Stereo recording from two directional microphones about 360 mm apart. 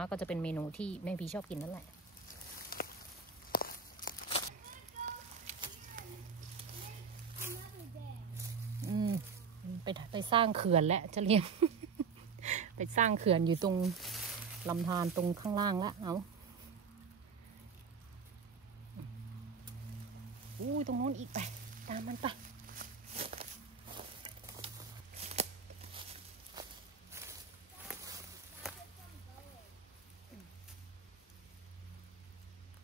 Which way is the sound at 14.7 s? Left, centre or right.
Centre.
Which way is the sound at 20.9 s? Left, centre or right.
Right.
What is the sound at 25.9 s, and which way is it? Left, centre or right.
Walk, centre.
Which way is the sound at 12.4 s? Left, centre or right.
Centre.